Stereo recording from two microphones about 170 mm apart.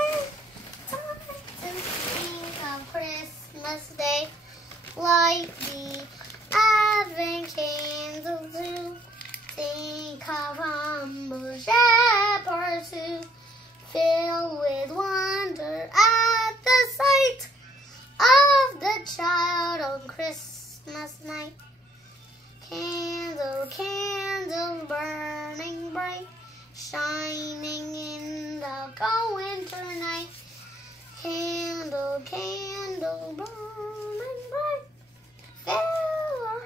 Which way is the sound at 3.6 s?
Centre (ahead or behind).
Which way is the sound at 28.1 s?
Centre (ahead or behind).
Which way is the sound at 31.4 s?
Centre (ahead or behind).